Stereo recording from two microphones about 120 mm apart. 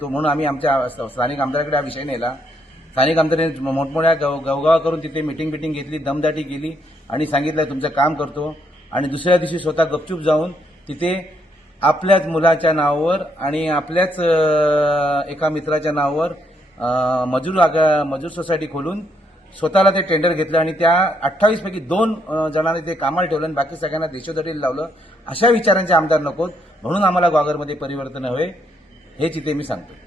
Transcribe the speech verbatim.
म्हणून आम्ही आमच्या स्थानिक आमदाराकडे हा विषय नेला. स्थानिक आमदारांनी मोठमोठ्या गवगावा करून तिथे मिटिंग बिटिंग घेतली, दमदाटी केली आणि सांगितलं तुमचं काम करतो. आणि दुसऱ्या दिवशी स्वतः गपचूप जाऊन तिथे आपल्याच मुलाच्या नावावर आणि आपल्याच एका मित्राच्या नावावर मजूर मजूर सोसायटी खोलून स्वतःला ते टेंडर घेतलं आणि त्या अठ्ठावीस पैकी दोन जणांना ते कामाला ठेवलं आणि बाकी सगळ्यांना देशोधडीला लावलं. अशा विचारांचे आमदार नकोत, म्हणून आम्हाला ग्वागरमध्ये परिवर्तन हवे हेच इथे मी सांगतो.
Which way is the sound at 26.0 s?
15° left (ahead or behind).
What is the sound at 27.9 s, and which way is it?
A man's voice, 5° left (ahead or behind).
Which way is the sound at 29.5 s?
15° left (ahead or behind).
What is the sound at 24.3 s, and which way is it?
A man's voice, 50° left (ahead or behind).